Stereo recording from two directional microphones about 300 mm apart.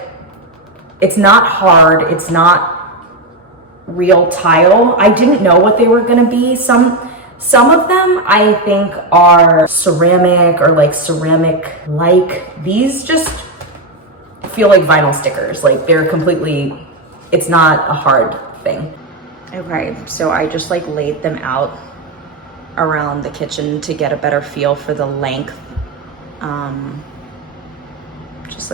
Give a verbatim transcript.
It's not hard. It's not real tile. I didn't know what they were going to be. Some some of them I think are ceramic or like ceramic like. These just feel like vinyl stickers. Like they're completely, it's not a hard thing. Okay, so I just like laid them out around the kitchen to get a better feel for the length. Um,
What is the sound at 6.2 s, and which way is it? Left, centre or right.
Speech, centre.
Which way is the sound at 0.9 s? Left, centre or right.
Centre.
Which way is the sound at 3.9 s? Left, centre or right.
Centre.